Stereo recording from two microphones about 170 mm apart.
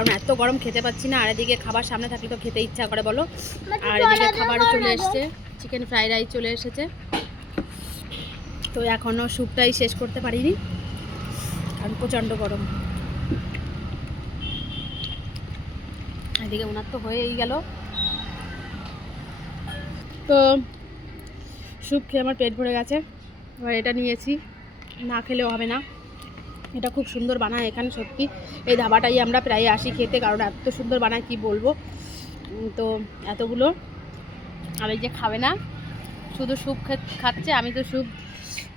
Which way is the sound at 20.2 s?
60° right (ahead or behind).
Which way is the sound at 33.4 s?
15° right (ahead or behind).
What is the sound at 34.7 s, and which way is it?
Speech, centre (ahead or behind).